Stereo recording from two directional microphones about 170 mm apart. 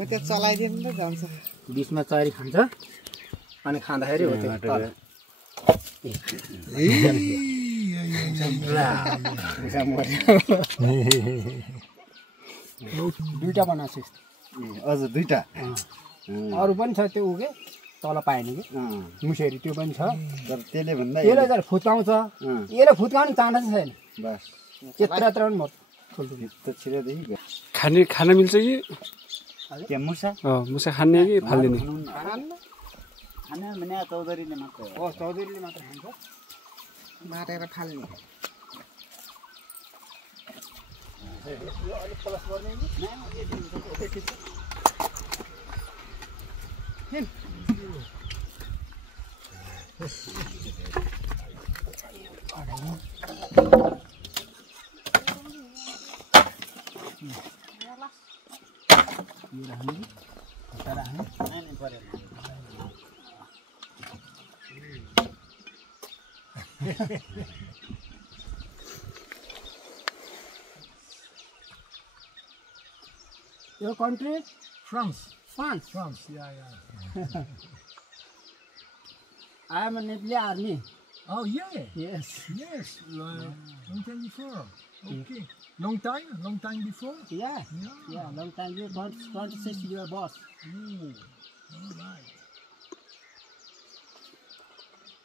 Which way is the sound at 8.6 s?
10° right (ahead or behind).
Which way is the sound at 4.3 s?
40° right (ahead or behind).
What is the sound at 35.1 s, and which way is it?
Speech, 5° right (ahead or behind).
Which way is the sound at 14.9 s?
45° right (ahead or behind).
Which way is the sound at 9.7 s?
20° left (ahead or behind).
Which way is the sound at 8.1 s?
5° left (ahead or behind).